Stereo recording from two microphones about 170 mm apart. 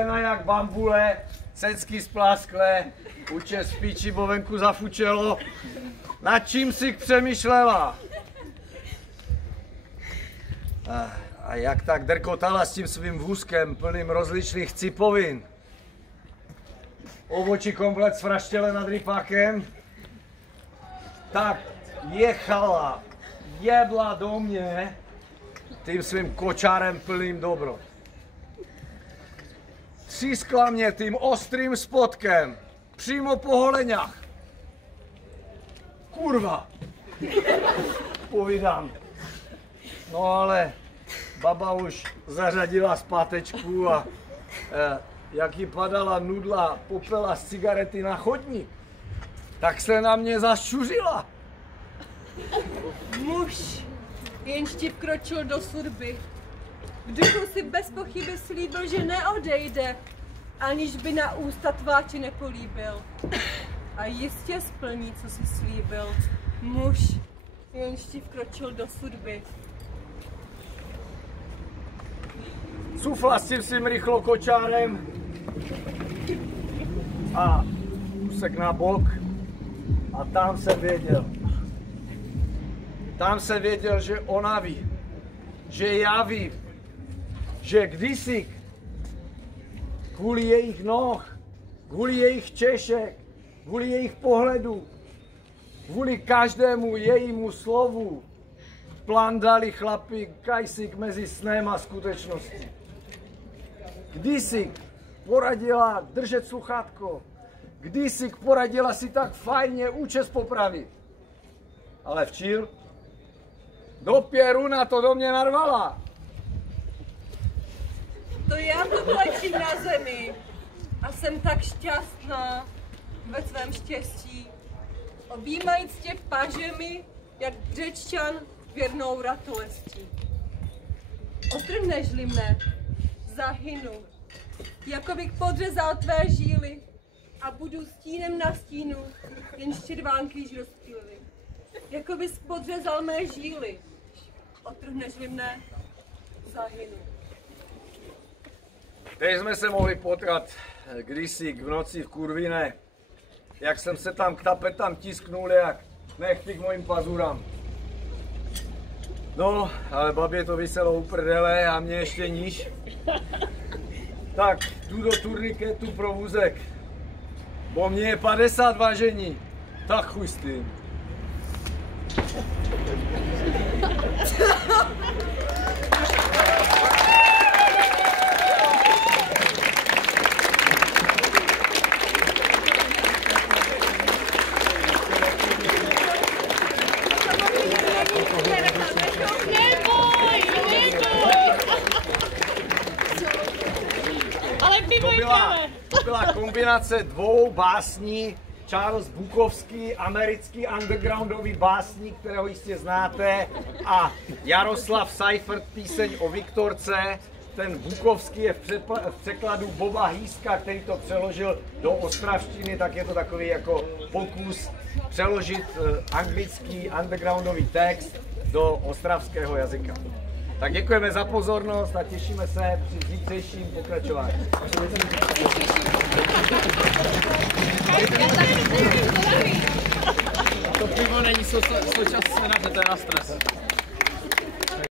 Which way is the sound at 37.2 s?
55° right (ahead or behind).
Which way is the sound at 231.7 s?
60° left (ahead or behind).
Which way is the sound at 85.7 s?
10° left (ahead or behind).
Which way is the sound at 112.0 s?
10° left (ahead or behind).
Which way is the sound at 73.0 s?
10° left (ahead or behind).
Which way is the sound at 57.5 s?
5° left (ahead or behind).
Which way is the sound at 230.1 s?
15° left (ahead or behind).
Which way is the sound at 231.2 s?
45° left (ahead or behind).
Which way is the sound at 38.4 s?
Centre (ahead or behind).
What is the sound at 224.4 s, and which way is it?
Speech, 50° left (ahead or behind).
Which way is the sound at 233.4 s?
60° left (ahead or behind).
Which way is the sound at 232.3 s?
45° left (ahead or behind).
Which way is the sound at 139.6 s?
15° right (ahead or behind).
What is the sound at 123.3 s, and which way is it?
Speech, centre (ahead or behind).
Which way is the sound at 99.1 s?
10° left (ahead or behind).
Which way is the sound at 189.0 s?
25° left (ahead or behind).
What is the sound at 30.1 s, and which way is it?
Speech, centre (ahead or behind).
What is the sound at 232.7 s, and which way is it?
Speech, 25° left (ahead or behind).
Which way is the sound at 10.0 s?
20° left (ahead or behind).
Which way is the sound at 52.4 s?
45° right (ahead or behind).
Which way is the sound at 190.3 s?
35° right (ahead or behind).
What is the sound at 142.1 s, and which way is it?
A woman's voice, 15° right (ahead or behind).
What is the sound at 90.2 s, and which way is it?
Speech, 15° left (ahead or behind).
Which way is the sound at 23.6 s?
Centre (ahead or behind).